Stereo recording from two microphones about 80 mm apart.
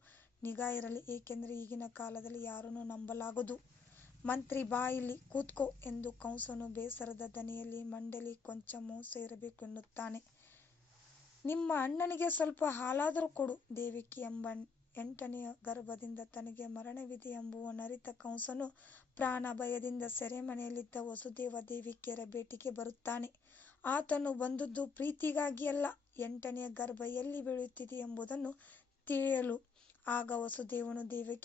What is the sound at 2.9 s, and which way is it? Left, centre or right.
Speech, left.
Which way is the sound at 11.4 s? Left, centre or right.
Centre.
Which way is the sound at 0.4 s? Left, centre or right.
Left.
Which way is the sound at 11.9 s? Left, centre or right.
Left.